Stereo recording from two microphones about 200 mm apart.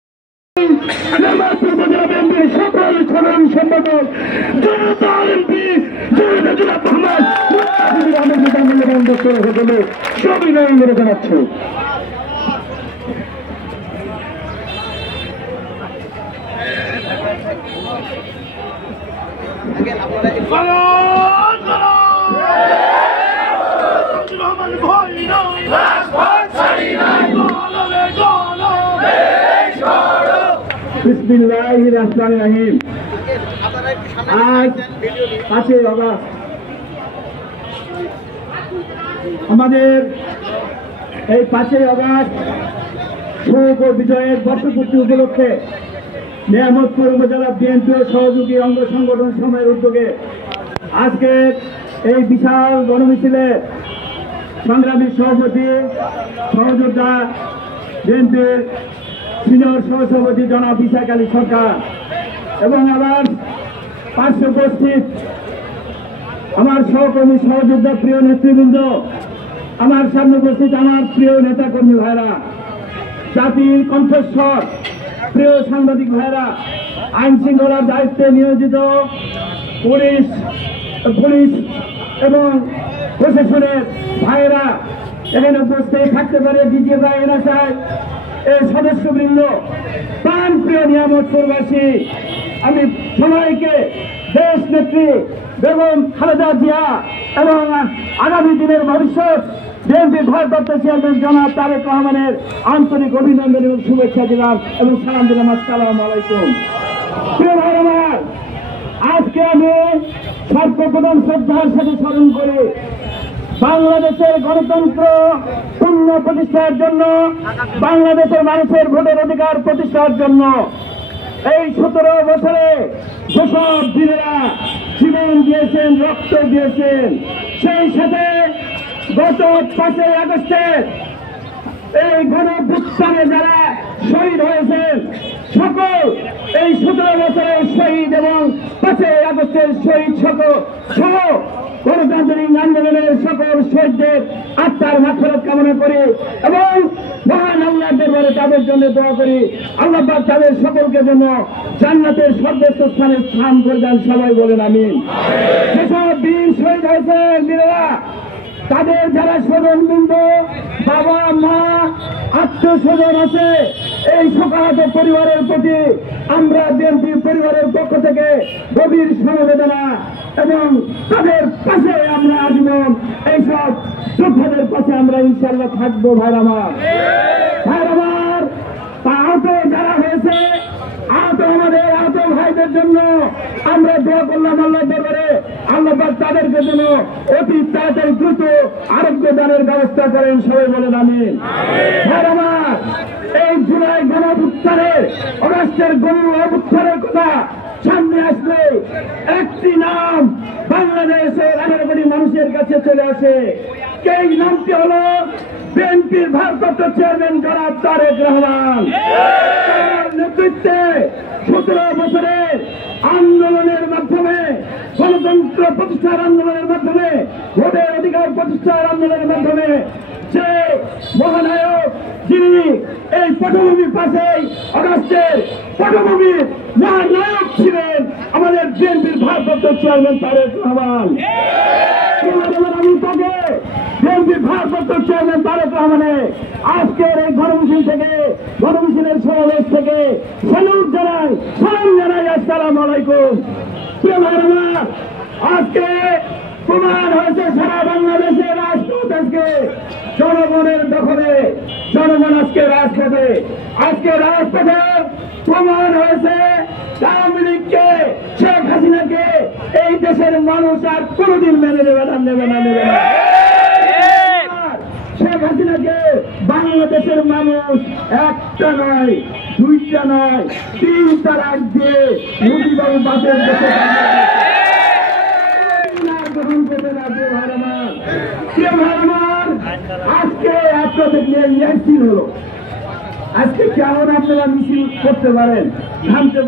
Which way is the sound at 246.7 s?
60° left (ahead or behind).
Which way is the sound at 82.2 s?
50° left (ahead or behind).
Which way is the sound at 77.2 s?
65° left (ahead or behind).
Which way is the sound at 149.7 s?
60° left (ahead or behind).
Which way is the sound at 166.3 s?
55° left (ahead or behind).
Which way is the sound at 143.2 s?
55° left (ahead or behind).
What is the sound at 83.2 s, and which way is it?
A man's voice, 60° left (ahead or behind).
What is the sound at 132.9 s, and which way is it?
A man's voice, 50° left (ahead or behind).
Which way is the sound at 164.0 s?
55° left (ahead or behind).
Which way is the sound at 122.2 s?
20° left (ahead or behind).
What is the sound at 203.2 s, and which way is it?
Music, 50° left (ahead or behind).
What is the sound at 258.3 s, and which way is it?
A man's voice, 60° left (ahead or behind).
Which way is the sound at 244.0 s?
30° left (ahead or behind).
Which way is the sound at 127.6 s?
50° left (ahead or behind).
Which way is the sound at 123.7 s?
40° left (ahead or behind).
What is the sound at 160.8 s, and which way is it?
A man's voice, 60° left (ahead or behind).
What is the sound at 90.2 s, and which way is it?
A man's voice, 55° left (ahead or behind).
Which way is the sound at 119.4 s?
Centre (ahead or behind).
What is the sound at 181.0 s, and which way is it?
A man's voice, 65° left (ahead or behind).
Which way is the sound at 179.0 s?
45° left (ahead or behind).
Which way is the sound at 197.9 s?
55° left (ahead or behind).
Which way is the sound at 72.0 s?
65° left (ahead or behind).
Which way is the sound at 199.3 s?
55° left (ahead or behind).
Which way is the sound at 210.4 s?
55° left (ahead or behind).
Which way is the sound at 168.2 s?
60° left (ahead or behind).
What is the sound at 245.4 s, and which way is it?
A man's voice, 45° left (ahead or behind).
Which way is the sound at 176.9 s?
60° left (ahead or behind).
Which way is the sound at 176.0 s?
35° left (ahead or behind).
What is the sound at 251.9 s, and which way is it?
A man's voice, 60° left (ahead or behind).